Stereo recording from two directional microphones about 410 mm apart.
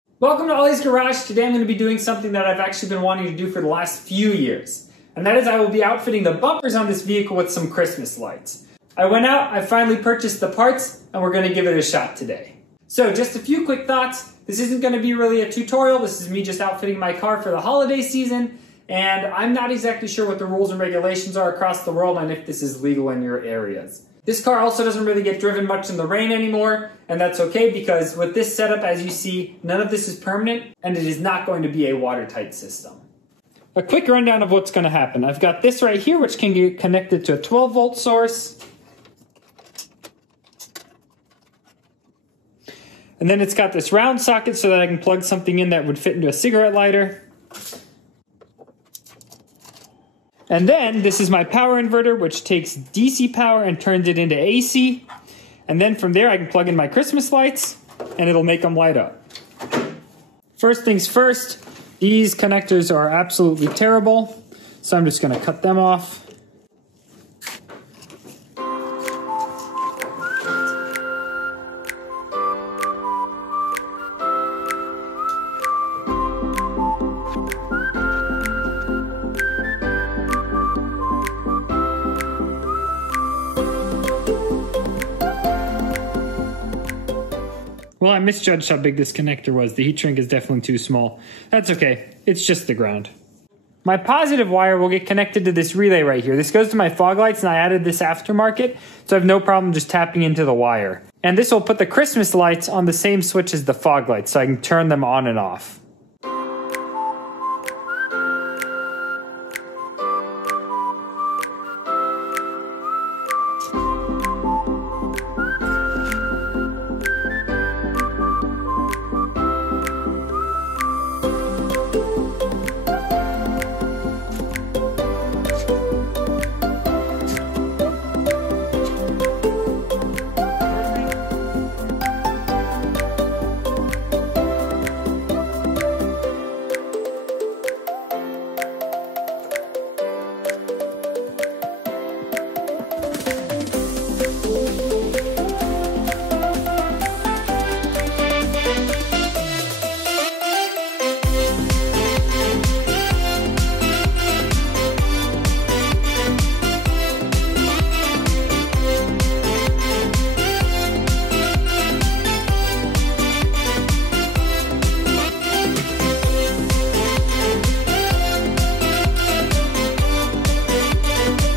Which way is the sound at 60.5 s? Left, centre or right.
Centre.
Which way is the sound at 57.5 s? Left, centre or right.
Centre.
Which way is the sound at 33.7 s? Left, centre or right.
Centre.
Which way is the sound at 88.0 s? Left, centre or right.
Centre.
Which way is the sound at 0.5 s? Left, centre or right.
Centre.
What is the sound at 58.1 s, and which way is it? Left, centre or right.
Speech, centre.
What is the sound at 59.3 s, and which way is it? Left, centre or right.
Door, centre.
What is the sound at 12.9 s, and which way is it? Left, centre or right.
A woman's voice, centre.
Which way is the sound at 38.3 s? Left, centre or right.
Centre.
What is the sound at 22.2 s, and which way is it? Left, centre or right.
Speech, centre.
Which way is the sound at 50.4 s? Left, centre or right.
Centre.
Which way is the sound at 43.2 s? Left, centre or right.
Centre.